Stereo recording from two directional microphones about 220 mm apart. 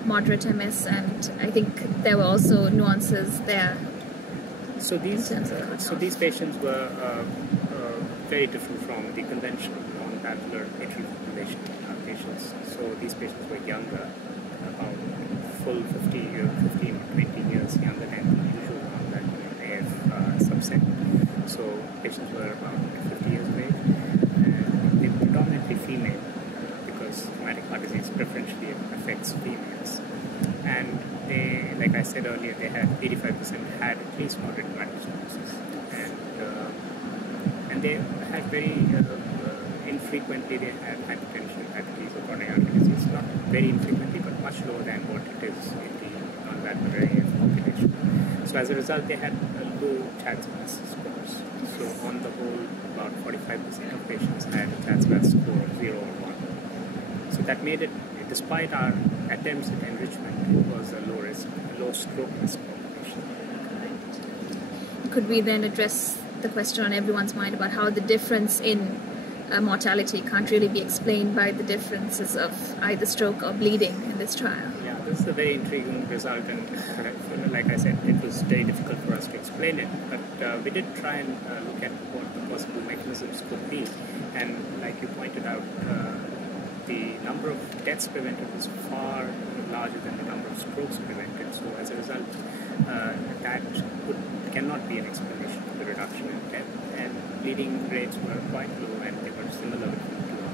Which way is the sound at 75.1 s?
10° right (ahead or behind).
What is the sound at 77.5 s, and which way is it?
Speech, 15° right (ahead or behind).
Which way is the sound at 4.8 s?
10° right (ahead or behind).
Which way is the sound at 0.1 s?
15° left (ahead or behind).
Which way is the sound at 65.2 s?
15° left (ahead or behind).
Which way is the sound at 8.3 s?
10° right (ahead or behind).